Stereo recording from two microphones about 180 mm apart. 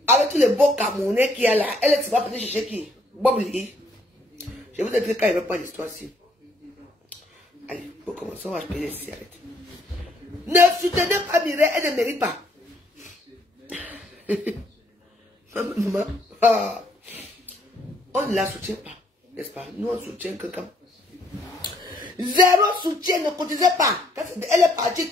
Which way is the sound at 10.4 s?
10° right (ahead or behind).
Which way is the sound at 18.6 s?
5° right (ahead or behind).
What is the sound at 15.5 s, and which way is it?
A woman's voice, 15° right (ahead or behind).